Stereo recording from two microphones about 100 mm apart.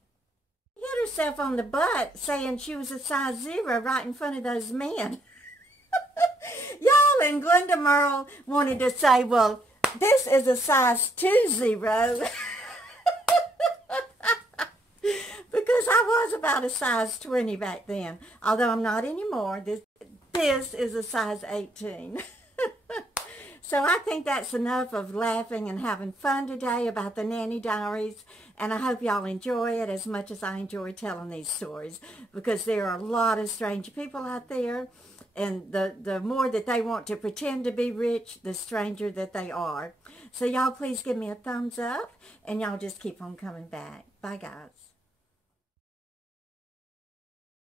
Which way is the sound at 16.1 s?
20° left (ahead or behind).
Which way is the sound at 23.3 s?
15° left (ahead or behind).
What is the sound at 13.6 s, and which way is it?
Snicker, 10° left (ahead or behind).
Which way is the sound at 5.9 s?
25° left (ahead or behind).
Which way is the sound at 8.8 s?
Centre (ahead or behind).